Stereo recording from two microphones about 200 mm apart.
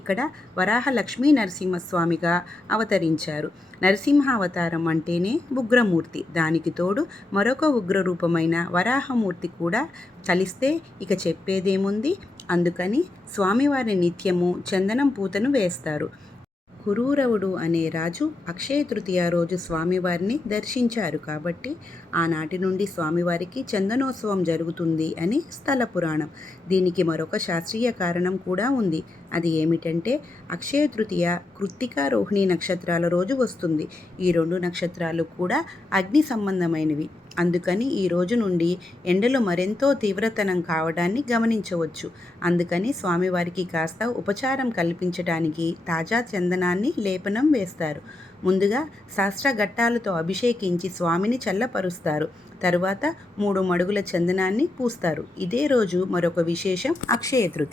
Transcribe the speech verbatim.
ఇక్కడ వరాహ లక్ష్మీ నరసింహస్వామిగా అవతరించారు. నరసింహ అవతారం అంటేనే ఉగ్రమూర్తి. దానికి తోడు మరొక ఉగ్రరూపమైన వరాహమూర్తి కూడా కలిస్తే ఇక చెప్పేదేముంది. అందుకని స్వామివారి నిత్యము చందనం పూతను వేస్తారు. కురూరవుడు అనే రాజు అక్షయ తృతీయ రోజు స్వామివారిని దర్శించారు కాబట్టి ఆనాటి నుండి స్వామివారికి చందనోత్సవం జరుగుతుంది అని స్థల పురాణం. దీనికి మరొక శాస్త్రీయ కారణం కూడా ఉంది. అది ఏమిటంటే అక్షయ తృతీయ కృత్తికా రోహిణి నక్షత్రాల రోజు వస్తుంది. ఈ రెండు నక్షత్రాలు కూడా అగ్ని సంబంధమైనవి. అందుకని ఈ రోజు నుండి ఎండలు మరెంతో తీవ్రతరం కావడాన్ని గమనించవచ్చు. అందుకని స్వామివారికి కాస్త ఉపచారం కల్పించడానికి తాజా చందనాన్ని లేపనం వేస్తారు. ముందుగా శాస్త్ర ఘట్టాలతో అభిషేకించి స్వామిని చల్లపరుస్తారు. తరువాత మూడు మడుగుల చందనాన్ని పూస్తారు. ఇదే రోజు మరొక విశేషం అక్షయ తృతీయ.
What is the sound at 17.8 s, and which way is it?
Speech, 45° right (ahead or behind).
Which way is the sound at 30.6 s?
40° right (ahead or behind).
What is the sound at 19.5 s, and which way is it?
A woman's voice, 5° left (ahead or behind).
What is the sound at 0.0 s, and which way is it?
A woman's voice, 5° left (ahead or behind).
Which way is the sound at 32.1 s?
10° left (ahead or behind).